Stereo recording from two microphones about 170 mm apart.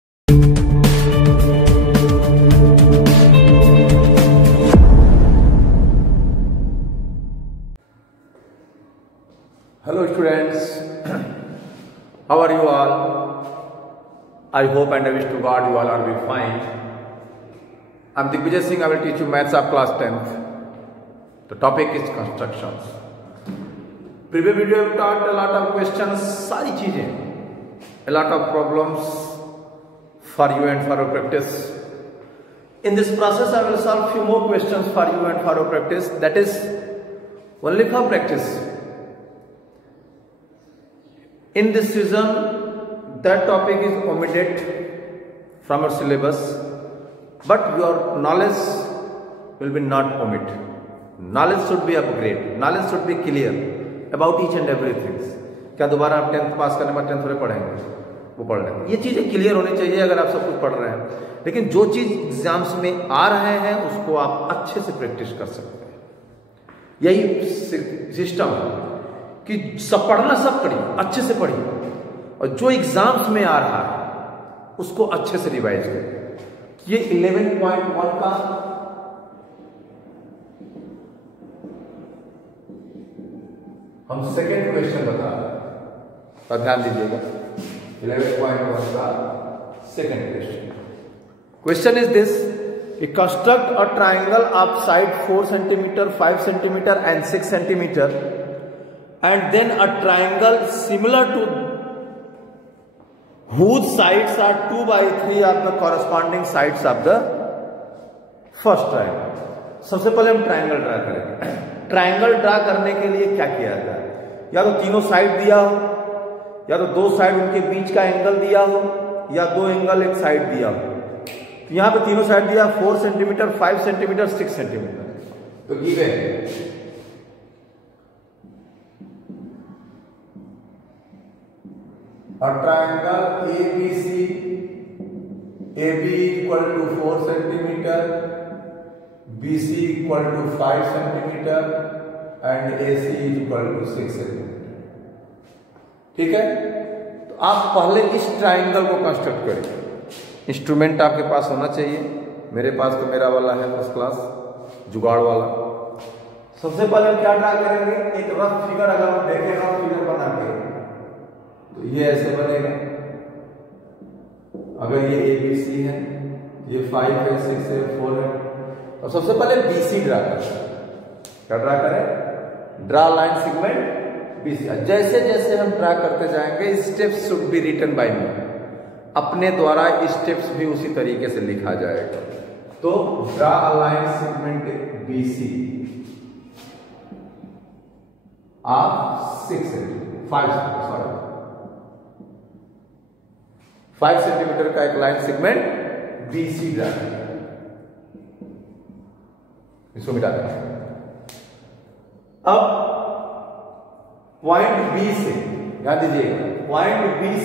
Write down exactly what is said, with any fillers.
Hello students, how are you all? I hope and I wish to God you all are doing fine. I am Digvijay Singh. I will teach you maths of class tenth. The topic is constructions. Previous video we taught a lot of questions, सारी चीजें, a lot of problems for you and for your practice. In this process I will solve few more questions for you and for your practice. That is only for practice. In this season, that topic is omitted from your syllabus, but your knowledge will be not omitted. Knowledge should be upgraded. Knowledge should be clear about each and everything. क्या दोबारा आप tenth pass करने में tenth थोड़े पढ़ेंगे, वो पढ़ रहे हैं. ये चीजें क्लियर होनी चाहिए अगर आप सब कुछ पढ़ रहे हैं. लेकिन जो चीज एग्जाम्स में आ रहे हैं उसको आप अच्छे से प्रैक्टिस कर सकते हैं. यही सिस्टम है कि सब पढ़ना सब पढ़िए, अच्छे से पढ़िए, और जो एग्जाम्स में आ रहा है उसको अच्छे से रिवाइज करिए. ये इलेवन पॉइंट वन का हम सेकेंड क्वेश्चन बता रहे हैं, तो ध्यान दीजिएगा. इलेवन पॉइंट वन का second question. Question is this: construct a triangle of side four centimetre, five centimetre and six centimetre and then a triangle similar to whose sides are two by three of the corresponding sides of the first triangle. सबसे पहले हम triangle draw करेंगे. Triangle draw करने के लिए क्या किया जाए? या तो तीनों साइड दिया हो, या तो दो साइड उनके बीच का एंगल दिया हो, या दो एंगल एक साइड दिया हो. तो यहां पे तीनों साइड दिया four centimetre, five centimetre, six centimetre. तो given a triangle A B C, A B equal to four centimeter, B C equal to five centimeter and A C equal to six centimeter. ठीक है? तो आप पहले इस triangle को construct करिए. Instrument आपके पास होना चाहिए. मेरे पास तो मेरा वाला है फर्स्ट क्लास जुगाड़ वाला. सबसे पहले हम क्या ड्रा करेंगे? एक रफ फिगर अगर हम देखें, रफ फिगर बना के, तो ये ऐसे बनेगा. अगर ये ए बी सी है, ये फाइव है, सिक्स है, फोर है. तो सबसे पहले बी सी ड्रा करें. क्या ड्रा करें? Draw line segment B C. जैसे जैसे हम ड्रा करते जाएंगे, steps should be written by मी. अपने द्वारा स्टेप्स भी उसी तरीके से लिखा जाएगा. तो draw line segment B C of six five sorry five centimetre का एक line segment B C draw करें. इसको मिटा दें. अब पॉइंट बी से, ध्यान दीजिएगा, पॉइंट बी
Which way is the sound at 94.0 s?
20° left (ahead or behind).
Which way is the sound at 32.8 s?
5° left (ahead or behind).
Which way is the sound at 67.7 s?
5° left (ahead or behind).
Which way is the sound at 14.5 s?
10° left (ahead or behind).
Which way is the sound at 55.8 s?
Centre (ahead or behind).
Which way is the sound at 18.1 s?
Centre (ahead or behind).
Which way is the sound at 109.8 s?
20° left (ahead or behind).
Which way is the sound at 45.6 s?
Centre (ahead or behind).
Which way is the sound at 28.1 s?
10° right (ahead or behind).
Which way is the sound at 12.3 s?
5° left (ahead or behind).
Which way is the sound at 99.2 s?
35° left (ahead or behind).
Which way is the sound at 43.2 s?
5° left (ahead or behind).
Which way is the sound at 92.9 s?
35° left (ahead or behind).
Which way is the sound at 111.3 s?
10° left (ahead or behind).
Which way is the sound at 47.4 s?
Centre (ahead or behind).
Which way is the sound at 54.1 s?
10° left (ahead or behind).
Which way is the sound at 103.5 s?
45° left (ahead or behind).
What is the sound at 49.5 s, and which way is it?
A man's voice, 5° right (ahead or behind).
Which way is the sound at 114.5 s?
15° left (ahead or behind).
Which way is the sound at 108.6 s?
20° left (ahead or behind).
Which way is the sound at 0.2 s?
Centre (ahead or behind).